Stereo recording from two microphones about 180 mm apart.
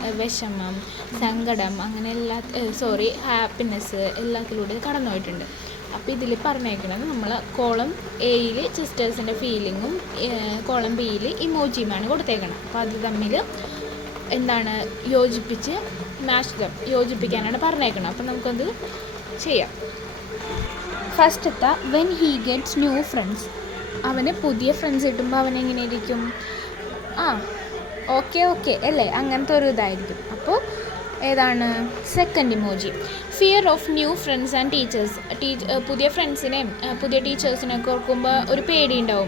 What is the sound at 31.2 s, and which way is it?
A woman's voice, 15° left (ahead or behind).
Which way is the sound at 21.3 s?
25° left (ahead or behind).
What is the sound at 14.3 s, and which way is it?
A woman's voice, 35° left (ahead or behind).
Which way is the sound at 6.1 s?
30° left (ahead or behind).